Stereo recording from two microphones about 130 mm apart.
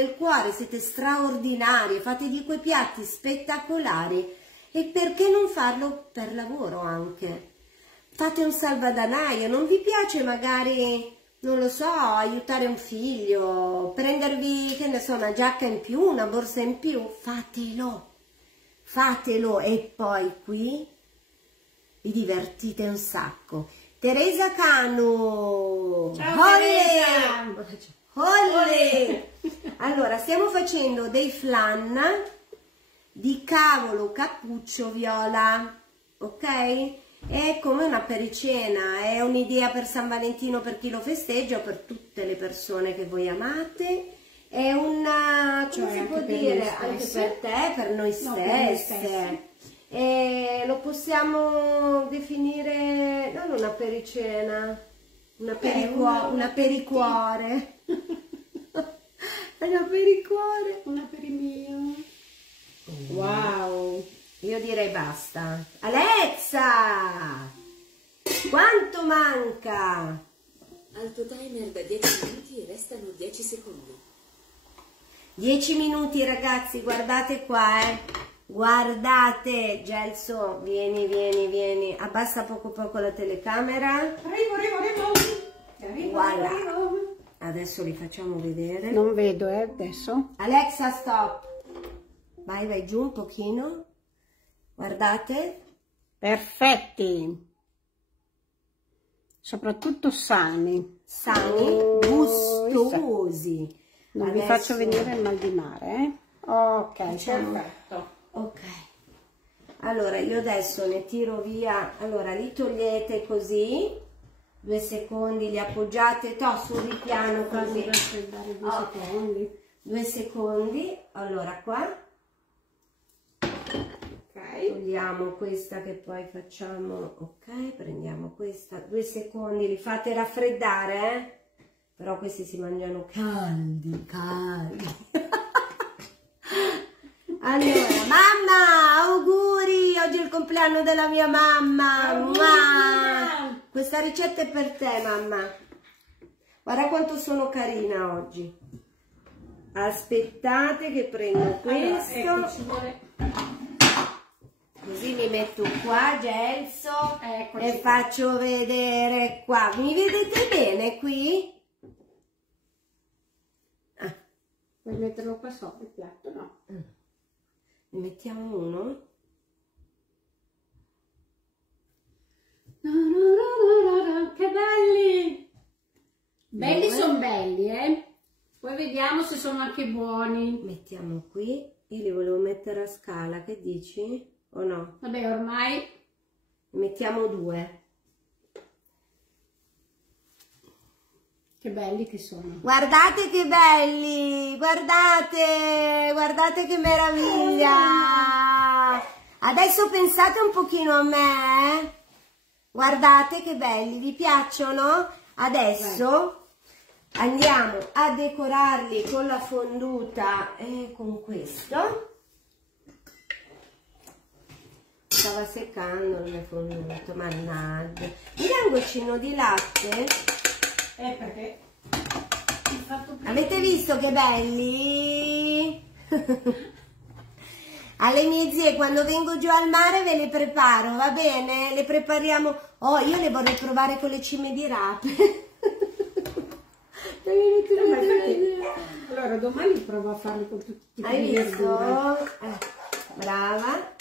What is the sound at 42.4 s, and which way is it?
A child's voice, 25° right (ahead or behind).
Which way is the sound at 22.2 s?
25° right (ahead or behind).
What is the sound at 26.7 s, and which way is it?
A child's voice, 25° right (ahead or behind).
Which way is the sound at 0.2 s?
25° right (ahead or behind).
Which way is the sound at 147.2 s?
20° right (ahead or behind).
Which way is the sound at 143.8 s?
25° right (ahead or behind).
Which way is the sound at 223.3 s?
25° right (ahead or behind).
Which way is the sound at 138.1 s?
25° right (ahead or behind).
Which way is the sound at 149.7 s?
15° right (ahead or behind).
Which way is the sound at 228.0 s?
25° right (ahead or behind).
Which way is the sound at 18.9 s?
25° right (ahead or behind).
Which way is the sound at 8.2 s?
25° right (ahead or behind).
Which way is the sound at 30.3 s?
25° right (ahead or behind).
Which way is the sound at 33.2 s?
25° right (ahead or behind).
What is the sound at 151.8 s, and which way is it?
Speech, 15° right (ahead or behind).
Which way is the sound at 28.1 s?
25° right (ahead or behind).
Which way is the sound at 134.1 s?
25° right (ahead or behind).